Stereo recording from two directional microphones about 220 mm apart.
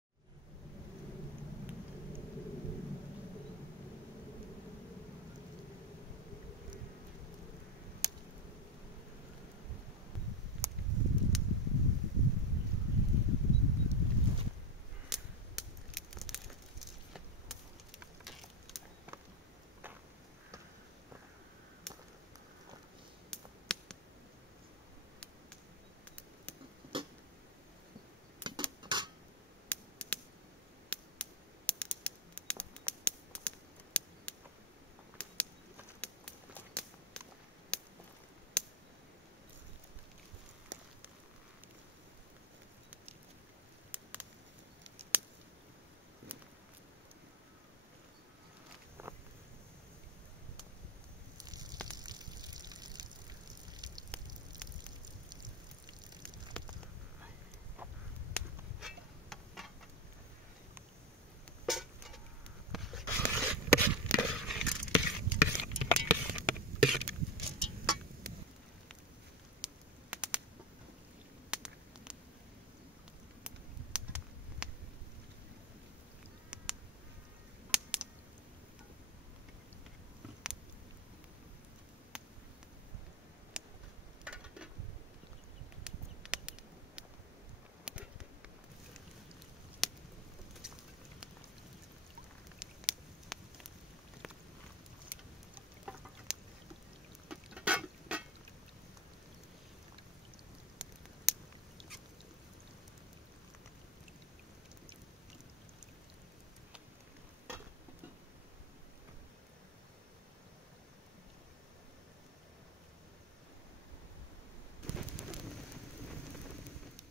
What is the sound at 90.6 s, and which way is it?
Patter, 5° right (ahead or behind).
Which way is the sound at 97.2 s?
5° right (ahead or behind).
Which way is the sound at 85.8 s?
5° right (ahead or behind).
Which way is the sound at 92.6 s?
Centre (ahead or behind).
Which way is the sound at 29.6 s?
5° left (ahead or behind).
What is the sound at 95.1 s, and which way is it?
Chicken, 5° right (ahead or behind).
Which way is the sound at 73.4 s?
5° right (ahead or behind).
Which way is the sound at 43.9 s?
10° right (ahead or behind).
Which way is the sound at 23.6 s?
5° left (ahead or behind).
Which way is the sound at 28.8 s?
20° right (ahead or behind).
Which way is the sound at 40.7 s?
55° right (ahead or behind).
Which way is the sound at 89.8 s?
Centre (ahead or behind).